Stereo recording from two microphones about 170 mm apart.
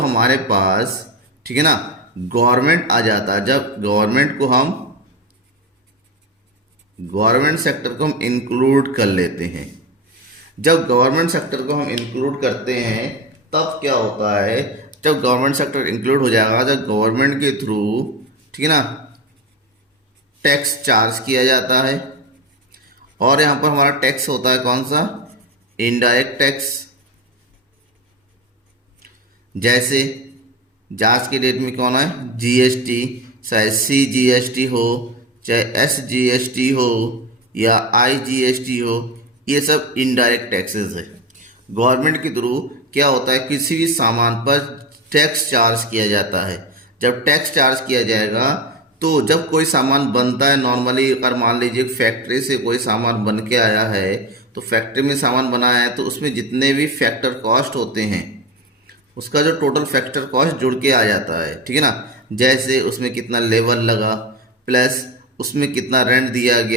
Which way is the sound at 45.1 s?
60° right (ahead or behind).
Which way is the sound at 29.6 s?
60° right (ahead or behind).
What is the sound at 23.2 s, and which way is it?
Speech, 60° right (ahead or behind).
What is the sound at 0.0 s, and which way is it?
Speech, 65° right (ahead or behind).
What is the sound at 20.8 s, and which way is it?
Speech, 65° right (ahead or behind).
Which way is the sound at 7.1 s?
65° right (ahead or behind).